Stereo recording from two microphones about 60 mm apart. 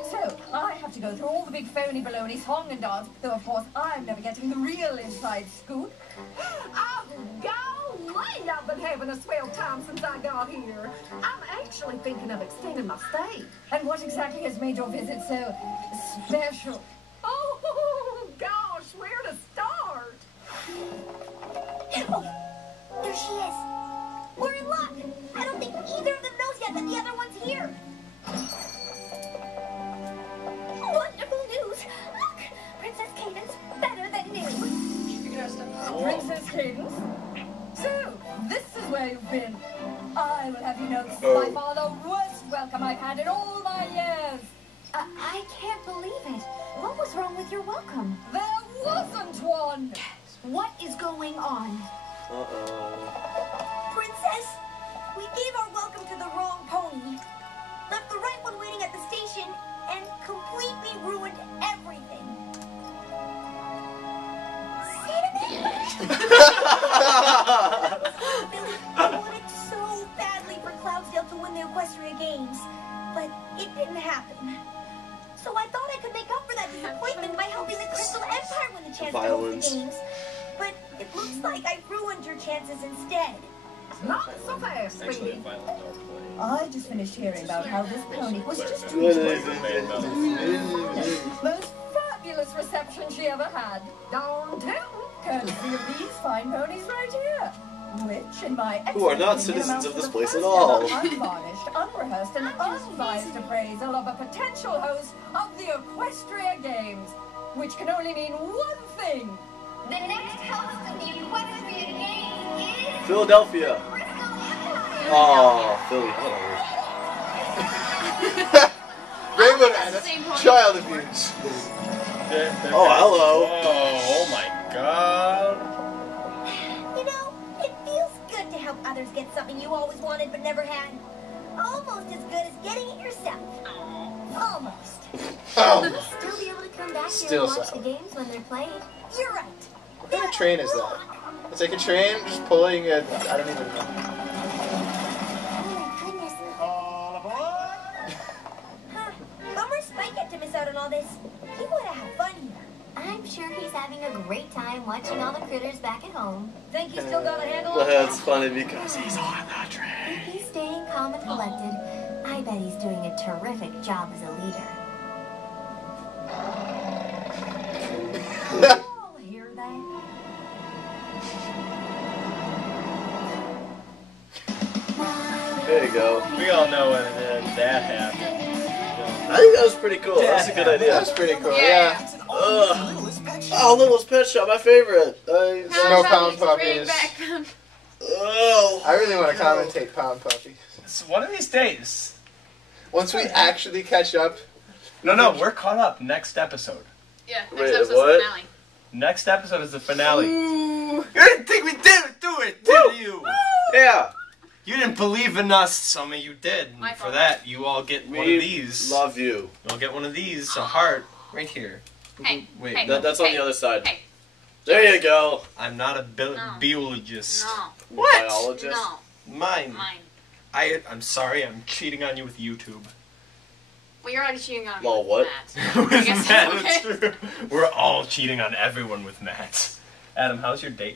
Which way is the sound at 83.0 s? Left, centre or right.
Left.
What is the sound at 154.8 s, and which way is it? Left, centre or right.
A woman's voice, left.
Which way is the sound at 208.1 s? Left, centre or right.
Centre.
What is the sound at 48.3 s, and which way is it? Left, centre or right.
A woman's voice, left.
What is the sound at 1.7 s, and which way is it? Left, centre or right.
A woman's voice, left.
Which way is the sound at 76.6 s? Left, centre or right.
Centre.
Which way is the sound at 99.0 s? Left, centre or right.
Centre.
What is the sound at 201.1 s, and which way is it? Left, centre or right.
A man's voice, centre.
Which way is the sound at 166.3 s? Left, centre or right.
Left.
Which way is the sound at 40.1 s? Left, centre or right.
Left.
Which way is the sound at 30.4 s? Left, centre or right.
Left.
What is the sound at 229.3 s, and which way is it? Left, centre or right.
Speech, centre.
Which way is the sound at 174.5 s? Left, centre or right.
Left.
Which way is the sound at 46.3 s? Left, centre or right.
Left.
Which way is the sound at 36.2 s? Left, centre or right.
Left.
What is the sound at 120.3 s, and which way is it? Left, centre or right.
A man's voice, centre.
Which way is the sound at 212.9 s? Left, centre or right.
Centre.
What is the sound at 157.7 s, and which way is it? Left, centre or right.
Speech, centre.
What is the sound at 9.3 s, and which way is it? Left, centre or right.
A woman's voice, left.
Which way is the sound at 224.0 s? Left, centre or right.
Centre.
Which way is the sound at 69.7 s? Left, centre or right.
Left.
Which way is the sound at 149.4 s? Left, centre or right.
Left.